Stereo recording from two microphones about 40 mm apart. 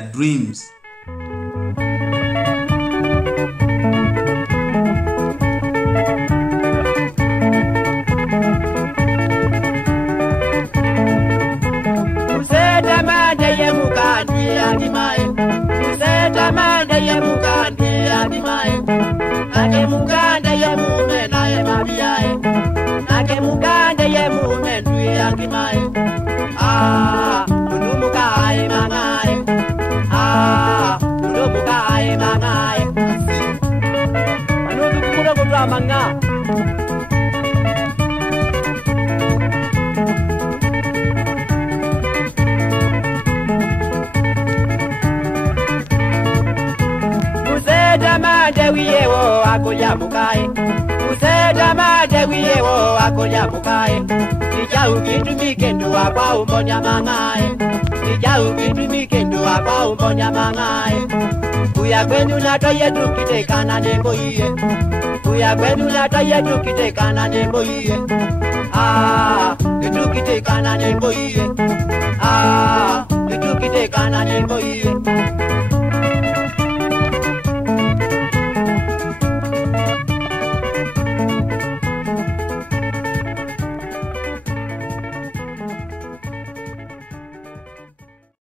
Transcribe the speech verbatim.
dreams. Ah, Lumukai Mangai. Ah, Lumukai Mangai. Ano dito ko na gulaman nga. Museda madewiye wo akoya mukai. Museda madewiye wo akoya mukai. Kijau kitu mikendo apa umonya mangai. Kijau kitu mikendo apa umonya mangai. Kuya kwenu natoye tukitekana nembo iye. Kuya kwenu natoye tukitekana nembo iye. Ah, tukitekana nembo iye. Ah, tukitekana nembo iye.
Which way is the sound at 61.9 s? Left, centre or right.
Left.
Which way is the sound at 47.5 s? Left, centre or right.
Left.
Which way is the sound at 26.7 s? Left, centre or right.
Left.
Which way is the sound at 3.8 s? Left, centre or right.
Left.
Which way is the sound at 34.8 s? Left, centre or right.
Left.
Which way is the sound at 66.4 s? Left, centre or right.
Left.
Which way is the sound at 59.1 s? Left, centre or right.
Left.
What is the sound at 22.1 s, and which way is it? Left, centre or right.
Music, left.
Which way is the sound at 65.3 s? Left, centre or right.
Left.